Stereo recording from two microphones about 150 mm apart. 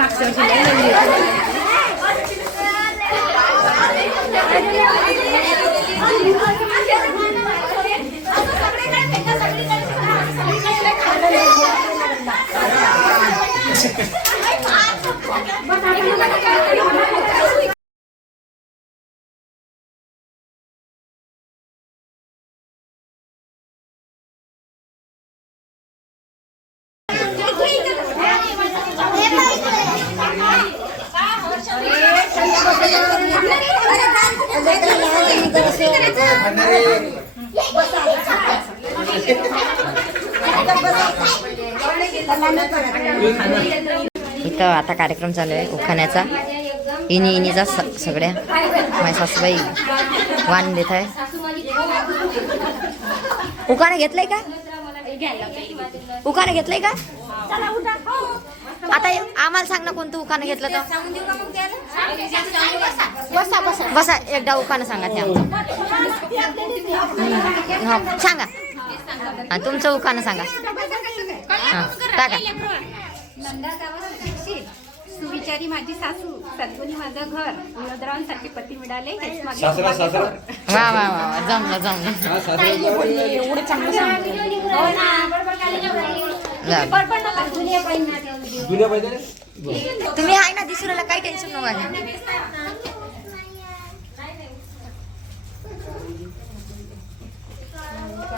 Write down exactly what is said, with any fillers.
इथं आता कार्यक्रम चालू आहे उखाण्याचा. इनी इनीचा सगळ्या माझ्या सासूबाई वाण देत आहे. उखाणं घेतलंय का? उखाणं घेतलंय का? आता आम्हाला सांग ना कोणतं उखाणं घेतलं तर. बसा बसा बसा एकदा उखाणं सांगा ते आमचं. हो सांगा तुमचं उखाणं सांगा. हां टाका. सुविचारी माझी सासू सद्गुणी माझं घर विनोदरावांसारखे पती मिळाले. वा वा वा जमलं जमलं. एवढं चांगलं तुम्ही आहे ना दिसुराला काही टेन्शन नका.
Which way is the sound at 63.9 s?
15° left (ahead or behind).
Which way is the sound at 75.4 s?
15° left (ahead or behind).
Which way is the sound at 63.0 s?
25° right (ahead or behind).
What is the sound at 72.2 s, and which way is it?
A woman's voice, centre (ahead or behind).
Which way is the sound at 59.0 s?
5° left (ahead or behind).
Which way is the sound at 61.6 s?
65° left (ahead or behind).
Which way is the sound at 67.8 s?
Centre (ahead or behind).